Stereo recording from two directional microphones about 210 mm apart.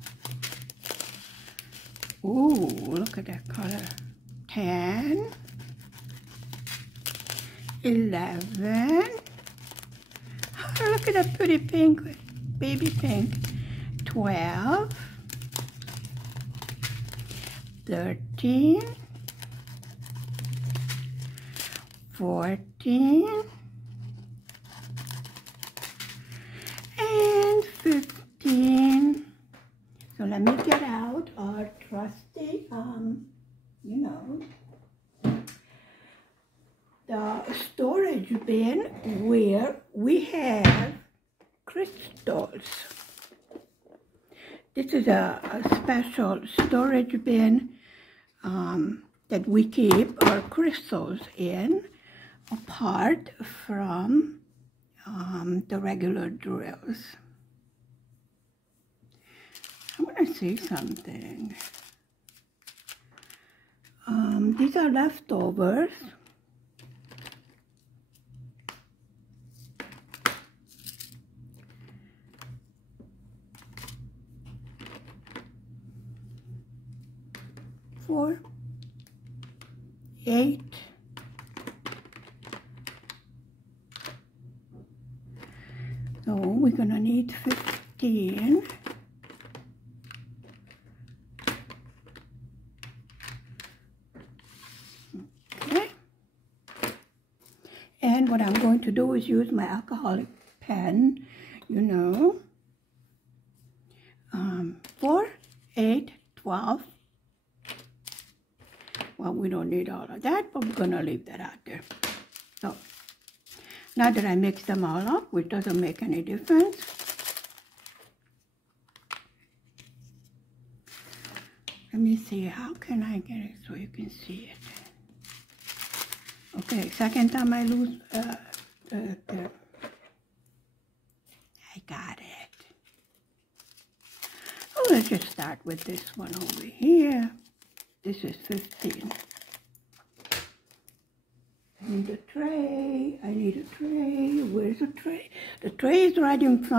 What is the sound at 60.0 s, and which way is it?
Speech, centre (ahead or behind).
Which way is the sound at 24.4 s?
20° left (ahead or behind).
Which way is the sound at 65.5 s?
15° right (ahead or behind).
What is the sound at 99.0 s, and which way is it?
Speech, centre (ahead or behind).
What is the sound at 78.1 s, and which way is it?
Speech, 25° left (ahead or behind).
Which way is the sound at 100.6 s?
40° right (ahead or behind).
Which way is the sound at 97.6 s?
20° left (ahead or behind).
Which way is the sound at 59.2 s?
Centre (ahead or behind).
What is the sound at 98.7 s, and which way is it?
Speech, 10° left (ahead or behind).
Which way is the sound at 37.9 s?
15° right (ahead or behind).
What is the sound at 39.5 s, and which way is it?
Speech, 5° left (ahead or behind).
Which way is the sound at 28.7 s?
5° right (ahead or behind).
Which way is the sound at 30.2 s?
5° left (ahead or behind).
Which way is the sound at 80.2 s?
20° left (ahead or behind).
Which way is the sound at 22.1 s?
Centre (ahead or behind).